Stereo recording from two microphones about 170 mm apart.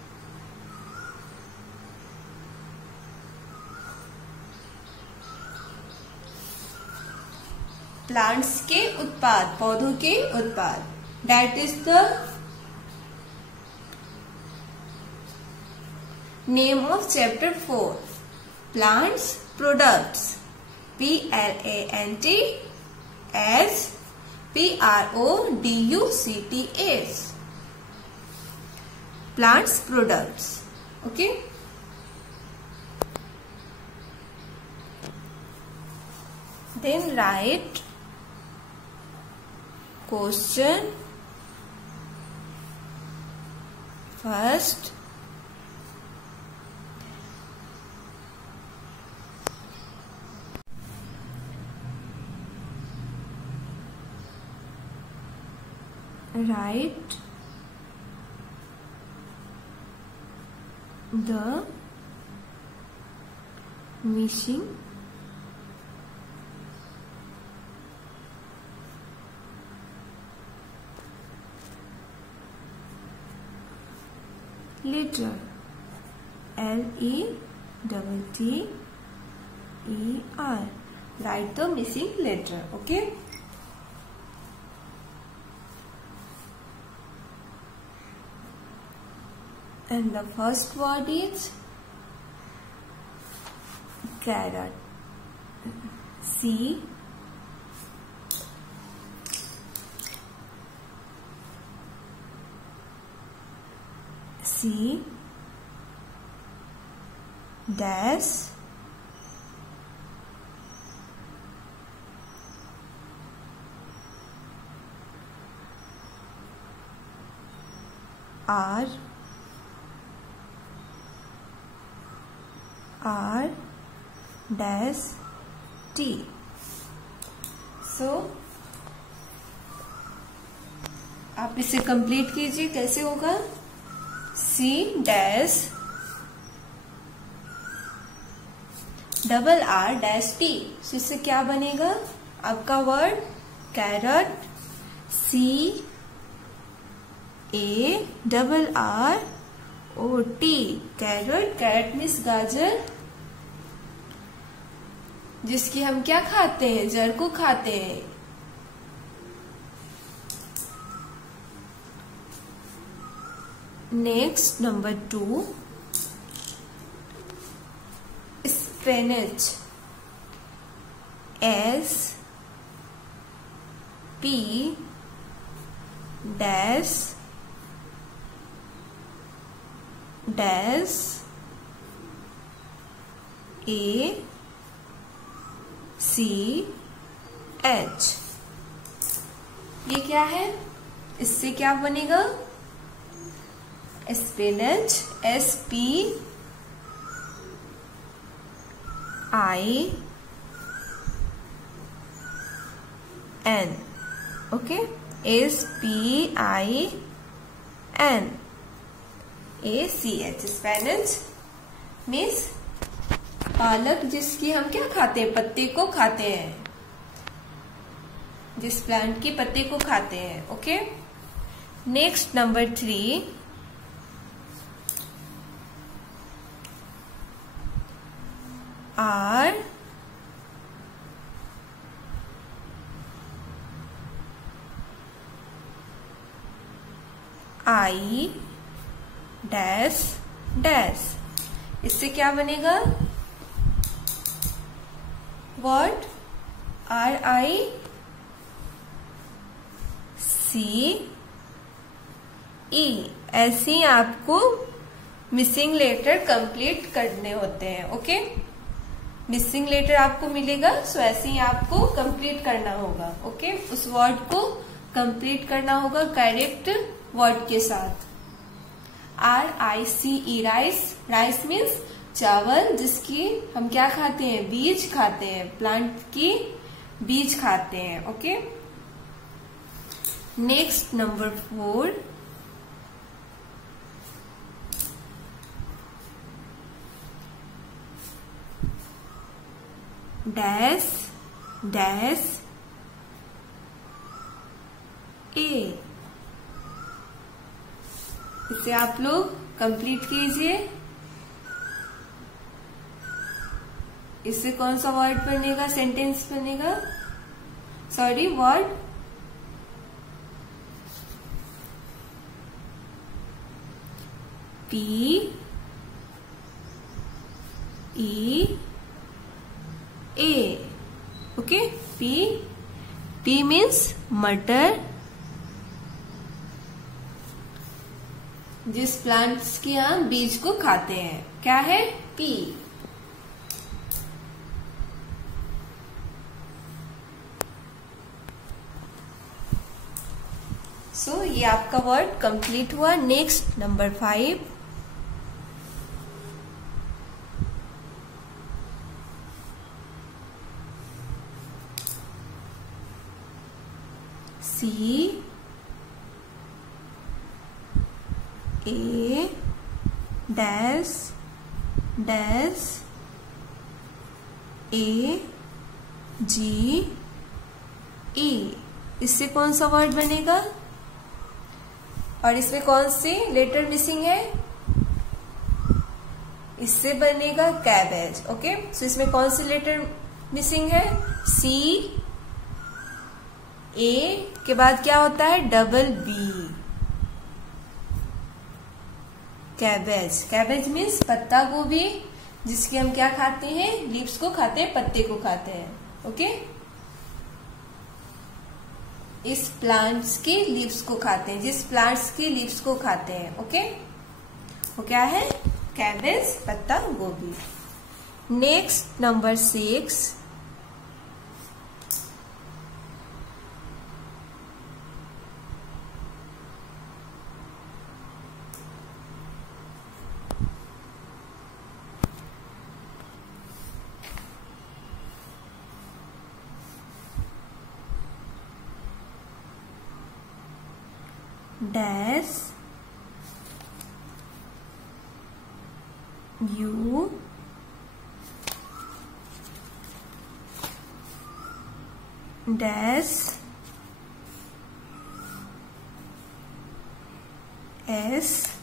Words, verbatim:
Plants के उत्पाद, पौधों के उत्पाद, that is the name of chapter four. Plants products, P L A N T S P R O D U C T S. Plants products. Okay. Then write question first. Write the missing letter, L E T T E R. Write the missing letter. Okay. And the first word is carrot. C C dash R R dash T. So आप इसे complete कीजिए. कैसे होगा? C dash double R dash T. so इससे क्या बनेगा? आपका word carrot, C A double R O T. Carrot. Carrot means गाजर, जिसकी हम क्या खाते हैं? जड़ को खाते हैं. Next number two, spinach. S P dash dash ए सी एच. ये क्या है? इससे क्या बनेगा? Spinach. S P I N. Okay. S P I N A C H. Spinach means पालक, जिसकी हम क्या खाते हैं? पत्ते को खाते हैं. जिस प्लांट की पत्ते को खाते हैं. Okay. Next number three, are I dash dash, इससे क्या बनेगा? व्हाट? आर आई सी ई, ऐसे ही आपको मिसिंग लेटर कंप्लीट करने होते हैं। ओके, मिसिंग लेटर आपको मिलेगा, सो ऐसे ही आपको कंप्लीट करना होगा। ओके, उस वर्ड को कंप्लीट करना होगा करेक्ट वर्ड के साथ। Are I C E, rice. Rice means चावल, जिसकी हम क्या खाते हैं? बीज खाते हैं, प्लांट की बीज खाते हैं। Okay, next number four, dash dash ए, इसे आप लोग कंप्लीट कीजिए। इससे कौन सा वर्ड बनेगा? सेंटेंस बनेगा, सॉरी वर्ड, पी ई ए। ओके, पी पी मीन्स मटर, जिस प्लांट्स के हम बीज को खाते हैं। क्या है? पी। सो so, ये आपका वर्ड कंप्लीट हुआ। नेक्स्ट नंबर फाइव, सी ए डैश डैश ए जी ई, इससे कौन सा वर्ड बनेगा? और इसमें कौन सी लेटर मिसिंग है? इससे बनेगा कैबेज। ओके, सो इसमें कौन सी लेटर मिसिंग है? सी। ए के बाद क्या होता है? Double B, cabbage. Cabbage means पत्ता गोभी, जिसके हम क्या खाते हैं? लीव्स को खाते हैं, पत्ते को खाते हैं। ओके, इस प्लांट्स के लीव्स को खाते हैं, जिस प्लांट्स के लीव्स को खाते हैं। ओके, वो क्या है? कैबेज, पत्ता गोभी। Next number six, dash you dash S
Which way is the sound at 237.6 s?
10° left (ahead or behind).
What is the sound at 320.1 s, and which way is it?
A woman's voice, 15° left (ahead or behind).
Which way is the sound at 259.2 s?
Centre (ahead or behind).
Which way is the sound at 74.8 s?
10° left (ahead or behind).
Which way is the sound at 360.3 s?
15° left (ahead or behind).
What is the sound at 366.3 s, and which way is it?
A woman's voice, 15° left (ahead or behind).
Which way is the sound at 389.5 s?
15° left (ahead or behind).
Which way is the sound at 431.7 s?
15° left (ahead or behind).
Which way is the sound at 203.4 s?
10° left (ahead or behind).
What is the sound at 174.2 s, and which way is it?
A woman's voice, 15° left (ahead or behind).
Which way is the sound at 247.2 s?
15° left (ahead or behind).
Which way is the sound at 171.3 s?
15° left (ahead or behind).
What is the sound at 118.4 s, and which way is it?
A woman's voice, 20° left (ahead or behind).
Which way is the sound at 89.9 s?
15° left (ahead or behind).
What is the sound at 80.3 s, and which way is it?
A woman's voice, 10° left (ahead or behind).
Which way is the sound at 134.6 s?
5° left (ahead or behind).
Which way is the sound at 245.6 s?
Centre (ahead or behind).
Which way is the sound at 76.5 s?
10° left (ahead or behind).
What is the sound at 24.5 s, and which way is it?
A woman's voice, 15° left (ahead or behind).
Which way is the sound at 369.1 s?
20° left (ahead or behind).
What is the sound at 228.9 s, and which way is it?
A woman's voice, 10° left (ahead or behind).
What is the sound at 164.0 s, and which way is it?
A woman's voice, 10° left (ahead or behind).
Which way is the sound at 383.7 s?
25° left (ahead or behind).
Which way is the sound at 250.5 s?
15° left (ahead or behind).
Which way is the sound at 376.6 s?
15° left (ahead or behind).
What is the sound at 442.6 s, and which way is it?
A woman's voice, 10° left (ahead or behind).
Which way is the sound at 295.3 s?
15° left (ahead or behind).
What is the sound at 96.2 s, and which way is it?
A woman's voice, 10° left (ahead or behind).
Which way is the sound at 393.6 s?
25° left (ahead or behind).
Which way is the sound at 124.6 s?
15° left (ahead or behind).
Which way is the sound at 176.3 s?
15° left (ahead or behind).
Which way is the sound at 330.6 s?
10° left (ahead or behind).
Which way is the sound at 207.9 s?
10° left (ahead or behind).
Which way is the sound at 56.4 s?
10° left (ahead or behind).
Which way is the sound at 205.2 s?
10° left (ahead or behind).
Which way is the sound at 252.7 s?
15° left (ahead or behind).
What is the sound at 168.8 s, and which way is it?
A woman's voice, 15° left (ahead or behind).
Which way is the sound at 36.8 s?
10° left (ahead or behind).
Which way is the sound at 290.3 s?
15° left (ahead or behind).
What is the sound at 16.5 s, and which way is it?
A woman's voice, 15° left (ahead or behind).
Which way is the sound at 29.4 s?
15° left (ahead or behind).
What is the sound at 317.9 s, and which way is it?
A woman's voice, 10° left (ahead or behind).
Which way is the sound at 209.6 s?
15° left (ahead or behind).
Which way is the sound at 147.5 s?
15° left (ahead or behind).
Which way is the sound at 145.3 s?
15° left (ahead or behind).